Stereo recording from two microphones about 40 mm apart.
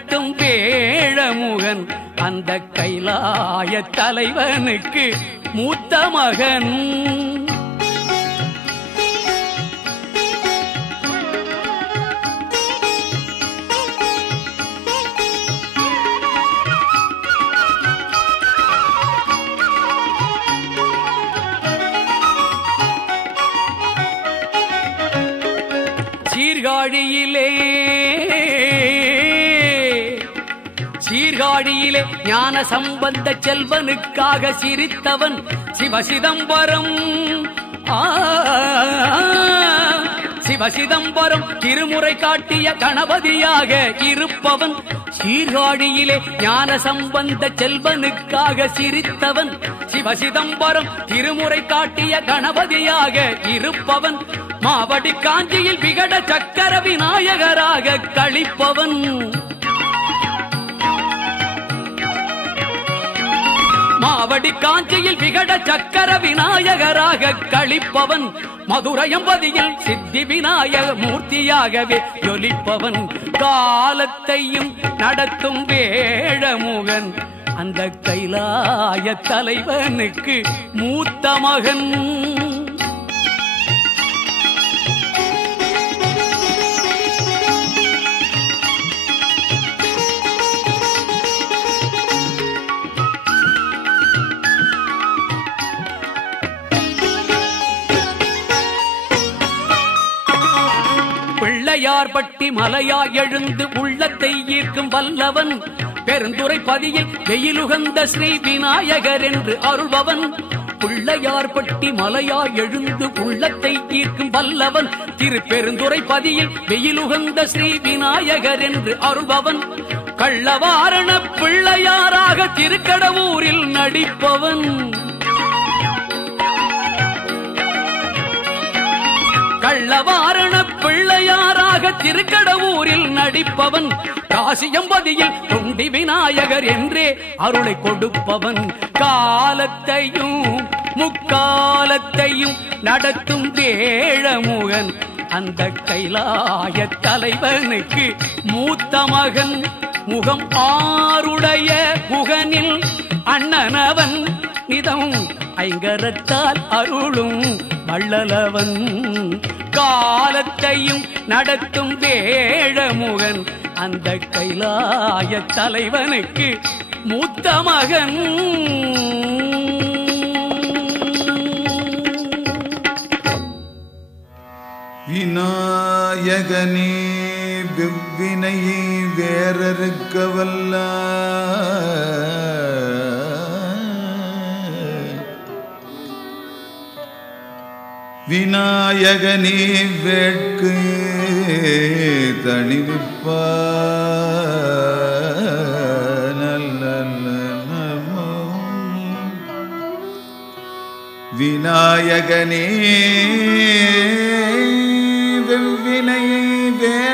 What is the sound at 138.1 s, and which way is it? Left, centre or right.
Music, right.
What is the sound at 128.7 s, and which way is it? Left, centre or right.
Music, right.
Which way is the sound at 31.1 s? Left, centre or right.
Right.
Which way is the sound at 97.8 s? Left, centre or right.
Right.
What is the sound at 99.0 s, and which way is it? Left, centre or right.
Sitar, right.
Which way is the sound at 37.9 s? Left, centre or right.
Right.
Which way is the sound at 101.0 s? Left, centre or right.
Right.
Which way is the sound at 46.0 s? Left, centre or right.
Right.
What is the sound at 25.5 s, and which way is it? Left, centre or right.
Music, right.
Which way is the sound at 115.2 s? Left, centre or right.
Right.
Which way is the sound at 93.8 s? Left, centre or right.
Right.